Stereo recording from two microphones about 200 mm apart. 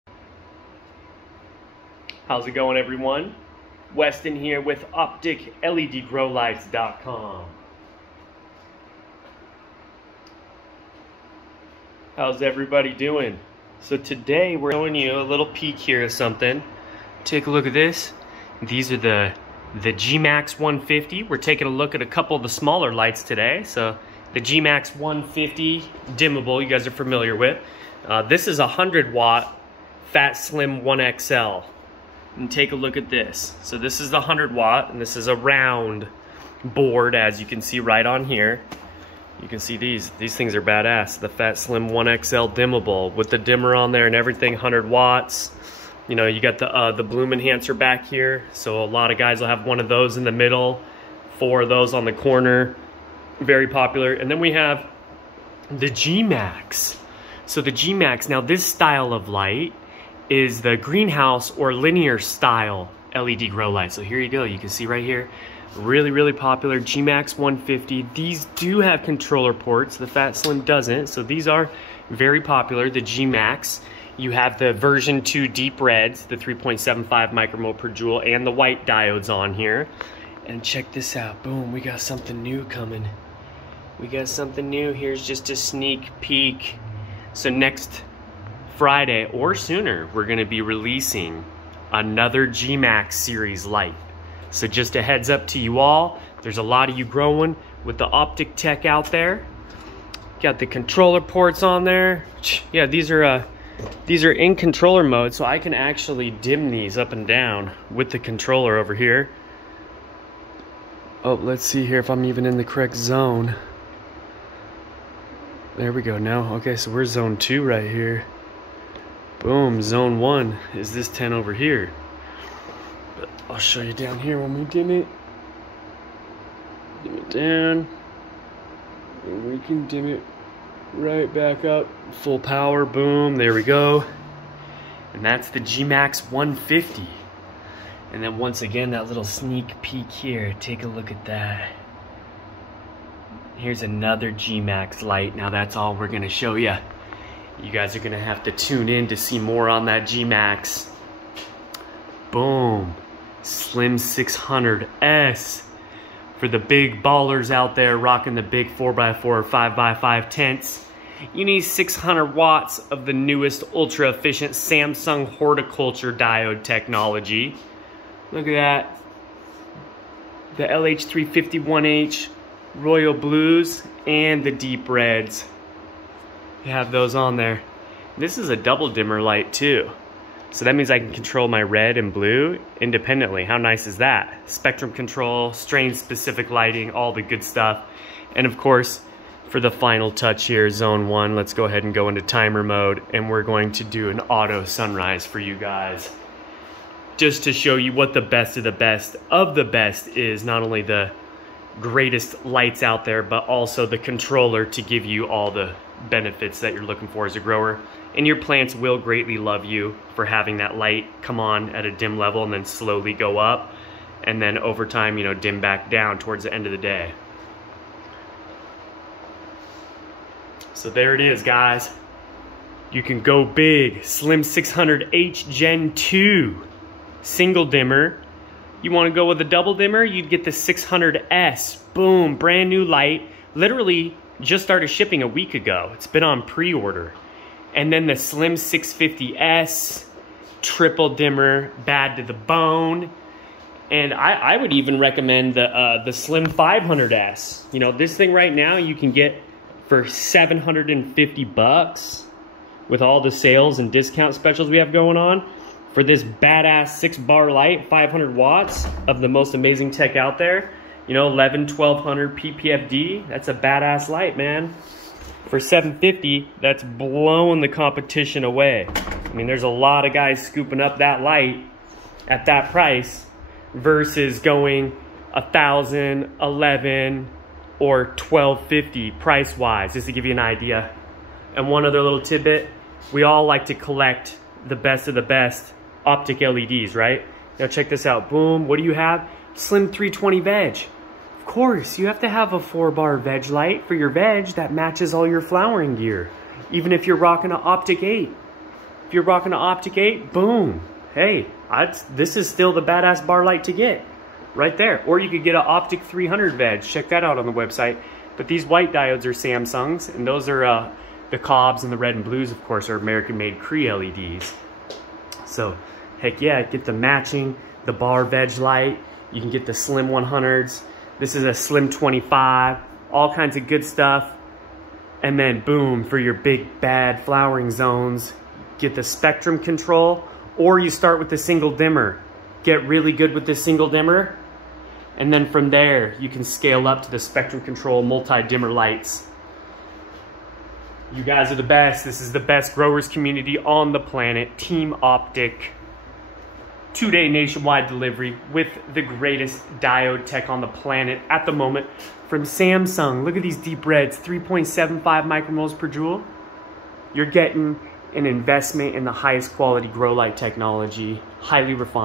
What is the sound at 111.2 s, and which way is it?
Speech, 15° right (ahead or behind).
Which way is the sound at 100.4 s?
10° left (ahead or behind).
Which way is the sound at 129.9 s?
25° right (ahead or behind).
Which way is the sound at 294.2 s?
10° right (ahead or behind).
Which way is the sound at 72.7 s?
Centre (ahead or behind).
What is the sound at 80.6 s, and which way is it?
Speech, centre (ahead or behind).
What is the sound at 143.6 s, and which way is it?
Speech, 10° right (ahead or behind).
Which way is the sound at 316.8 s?
15° right (ahead or behind).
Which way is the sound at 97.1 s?
10° left (ahead or behind).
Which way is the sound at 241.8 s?
5° right (ahead or behind).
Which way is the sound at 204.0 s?
5° left (ahead or behind).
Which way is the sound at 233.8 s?
5° left (ahead or behind).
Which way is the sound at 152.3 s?
15° right (ahead or behind).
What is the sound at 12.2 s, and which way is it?
A man's voice, 5° left (ahead or behind).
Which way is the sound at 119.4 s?
15° right (ahead or behind).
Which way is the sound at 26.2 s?
5° right (ahead or behind).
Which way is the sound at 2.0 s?
5° left (ahead or behind).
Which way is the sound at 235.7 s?
45° left (ahead or behind).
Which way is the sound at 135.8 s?
20° right (ahead or behind).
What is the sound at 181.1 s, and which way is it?
Speech, 5° right (ahead or behind).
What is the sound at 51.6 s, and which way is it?
Speech, 5° left (ahead or behind).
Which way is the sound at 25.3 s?
35° right (ahead or behind).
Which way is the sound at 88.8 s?
5° right (ahead or behind).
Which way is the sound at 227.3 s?
5° left (ahead or behind).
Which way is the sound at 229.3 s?
10° left (ahead or behind).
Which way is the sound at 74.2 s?
25° left (ahead or behind).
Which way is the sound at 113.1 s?
15° right (ahead or behind).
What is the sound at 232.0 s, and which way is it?
Speech, 50° left (ahead or behind).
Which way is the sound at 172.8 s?
5° right (ahead or behind).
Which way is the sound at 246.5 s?
10° left (ahead or behind).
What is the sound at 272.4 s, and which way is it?
A man's voice, 10° right (ahead or behind).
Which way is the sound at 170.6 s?
55° left (ahead or behind).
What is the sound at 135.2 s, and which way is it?
A man's voice, 20° right (ahead or behind).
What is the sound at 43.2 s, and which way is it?
Speech, 20° right (ahead or behind).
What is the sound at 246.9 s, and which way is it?
Speech, 35° left (ahead or behind).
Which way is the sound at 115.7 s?
15° right (ahead or behind).